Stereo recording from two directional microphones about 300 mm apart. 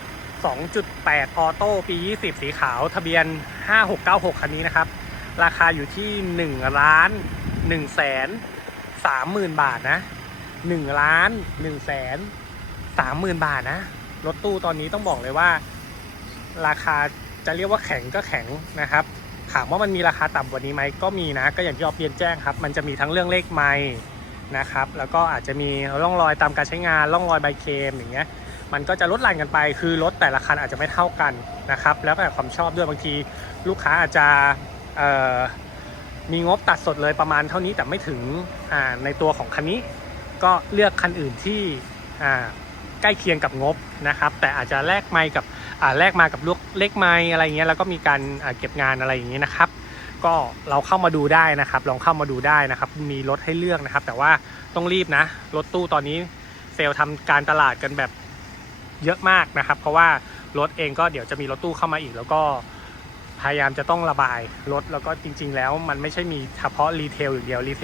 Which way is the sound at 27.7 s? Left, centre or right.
Left.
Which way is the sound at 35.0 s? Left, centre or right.
Centre.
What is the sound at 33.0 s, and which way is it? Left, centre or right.
Speech, left.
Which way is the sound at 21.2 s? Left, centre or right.
Left.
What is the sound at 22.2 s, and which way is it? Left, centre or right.
Speech, centre.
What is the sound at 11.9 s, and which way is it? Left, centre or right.
Speech, left.